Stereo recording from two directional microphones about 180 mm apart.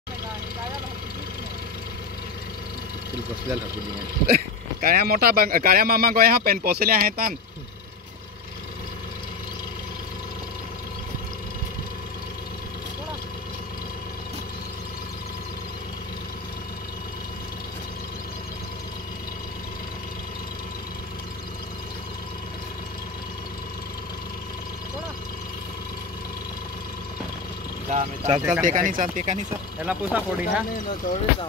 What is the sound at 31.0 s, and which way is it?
Speech, 50° left (ahead or behind).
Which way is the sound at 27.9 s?
40° right (ahead or behind).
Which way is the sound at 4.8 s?
55° right (ahead or behind).